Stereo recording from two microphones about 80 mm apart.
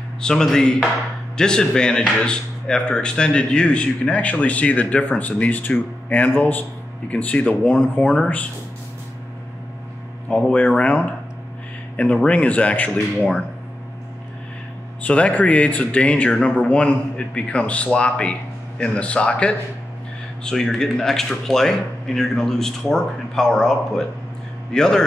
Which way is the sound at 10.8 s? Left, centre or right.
Centre.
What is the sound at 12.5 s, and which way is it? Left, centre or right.
Speech, centre.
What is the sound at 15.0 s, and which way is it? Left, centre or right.
A man's voice, centre.